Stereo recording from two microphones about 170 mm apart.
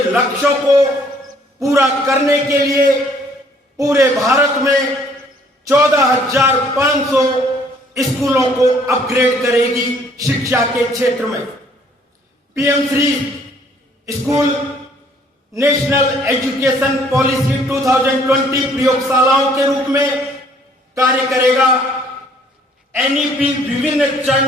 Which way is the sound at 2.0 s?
15° right (ahead or behind).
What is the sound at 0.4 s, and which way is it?
Speech, 10° right (ahead or behind).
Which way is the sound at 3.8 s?
15° right (ahead or behind).